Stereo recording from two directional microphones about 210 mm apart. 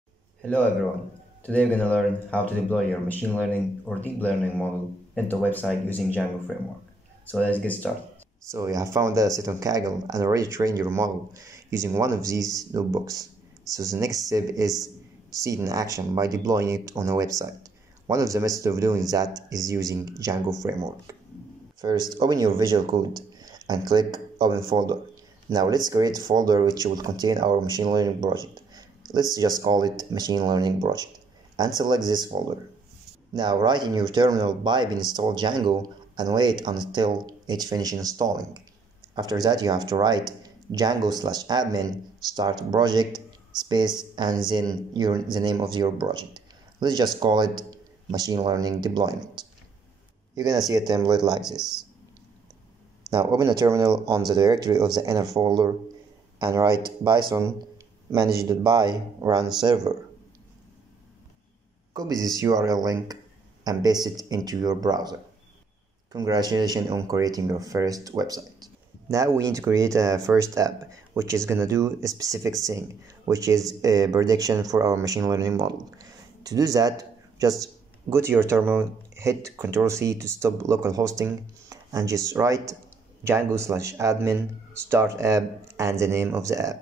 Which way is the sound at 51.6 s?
Centre (ahead or behind).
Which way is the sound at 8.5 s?
15° right (ahead or behind).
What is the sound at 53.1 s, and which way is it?
Speech, 20° right (ahead or behind).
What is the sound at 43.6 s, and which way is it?
Speech, 20° right (ahead or behind).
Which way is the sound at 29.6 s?
20° right (ahead or behind).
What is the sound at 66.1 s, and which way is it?
A man's voice, 20° right (ahead or behind).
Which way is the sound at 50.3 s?
15° right (ahead or behind).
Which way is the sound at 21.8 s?
20° right (ahead or behind).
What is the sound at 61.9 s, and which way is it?
Speech, 15° right (ahead or behind).